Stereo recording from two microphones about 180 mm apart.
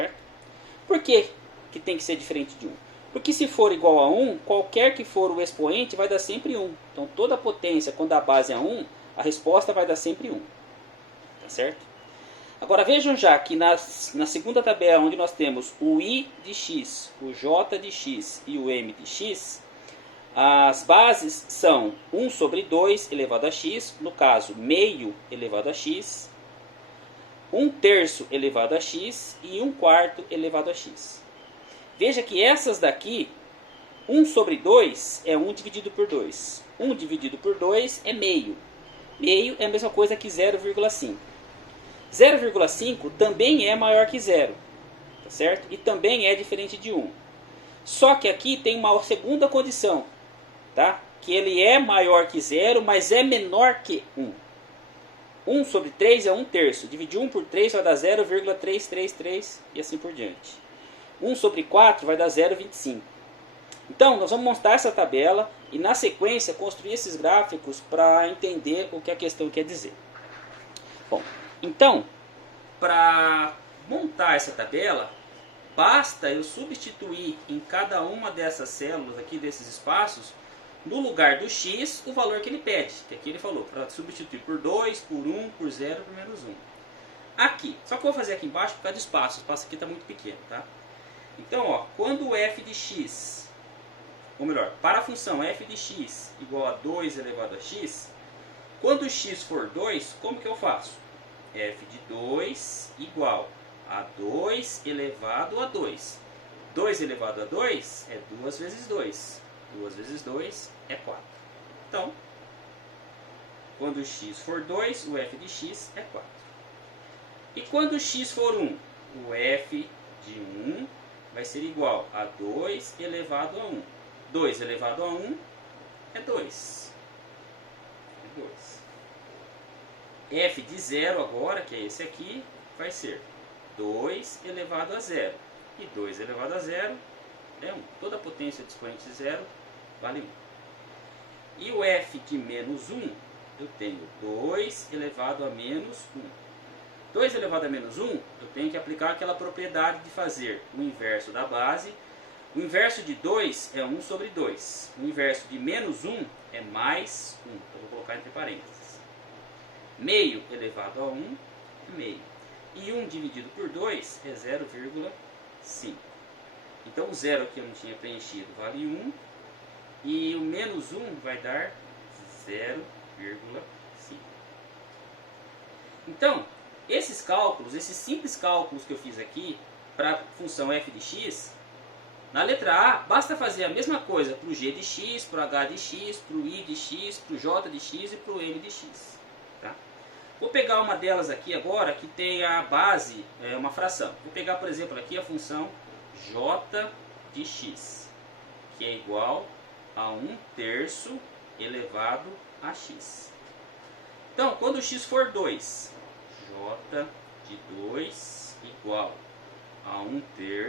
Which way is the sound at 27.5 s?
35° right (ahead or behind).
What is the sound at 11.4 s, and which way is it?
Speech, 35° right (ahead or behind).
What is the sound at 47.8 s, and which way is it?
Speech, 30° right (ahead or behind).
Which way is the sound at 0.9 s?
30° right (ahead or behind).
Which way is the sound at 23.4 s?
35° right (ahead or behind).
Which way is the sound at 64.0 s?
35° right (ahead or behind).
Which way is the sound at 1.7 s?
35° right (ahead or behind).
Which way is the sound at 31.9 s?
35° right (ahead or behind).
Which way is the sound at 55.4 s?
30° right (ahead or behind).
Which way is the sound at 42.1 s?
35° right (ahead or behind).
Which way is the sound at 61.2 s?
30° right (ahead or behind).